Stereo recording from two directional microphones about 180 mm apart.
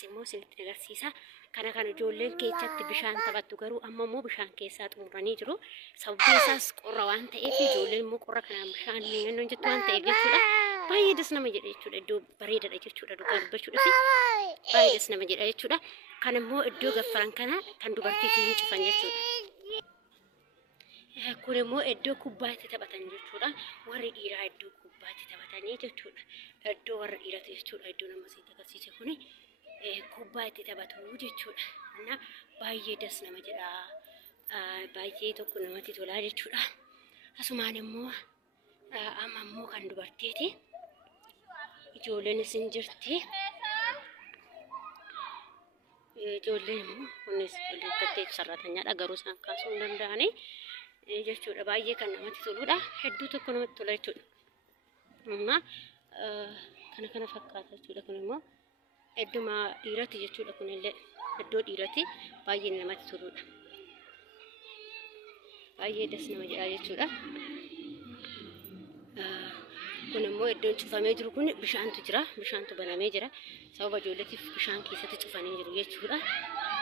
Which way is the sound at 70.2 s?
25° right (ahead or behind).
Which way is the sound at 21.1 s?
25° right (ahead or behind).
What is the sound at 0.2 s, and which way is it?
A child's voice, 25° right (ahead or behind).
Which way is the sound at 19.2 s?
45° right (ahead or behind).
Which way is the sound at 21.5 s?
20° right (ahead or behind).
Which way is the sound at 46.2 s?
20° right (ahead or behind).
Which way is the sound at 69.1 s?
25° right (ahead or behind).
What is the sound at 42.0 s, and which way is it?
Speech, 20° right (ahead or behind).